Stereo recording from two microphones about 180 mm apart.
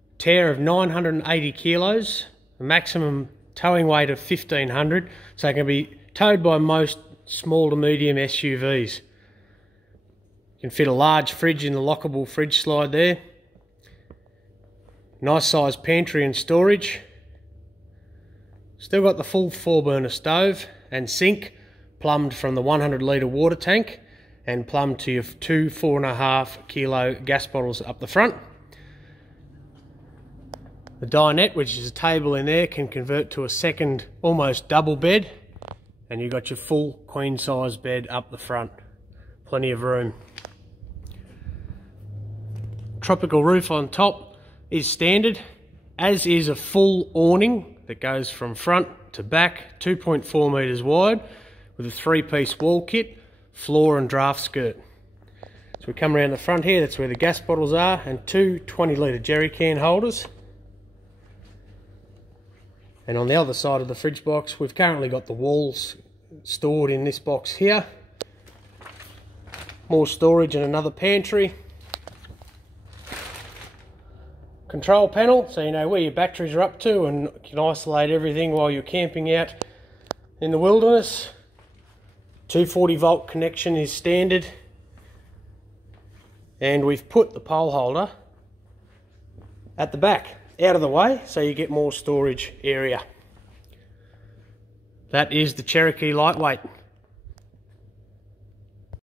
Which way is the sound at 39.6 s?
10° right (ahead or behind).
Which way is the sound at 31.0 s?
10° left (ahead or behind).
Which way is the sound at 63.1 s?
20° left (ahead or behind).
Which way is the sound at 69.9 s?
15° left (ahead or behind).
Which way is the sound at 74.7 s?
5° left (ahead or behind).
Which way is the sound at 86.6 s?
Centre (ahead or behind).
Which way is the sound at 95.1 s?
10° left (ahead or behind).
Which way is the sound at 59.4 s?
15° left (ahead or behind).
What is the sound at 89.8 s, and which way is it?
Speech, 15° left (ahead or behind).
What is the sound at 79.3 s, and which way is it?
Speech, 5° left (ahead or behind).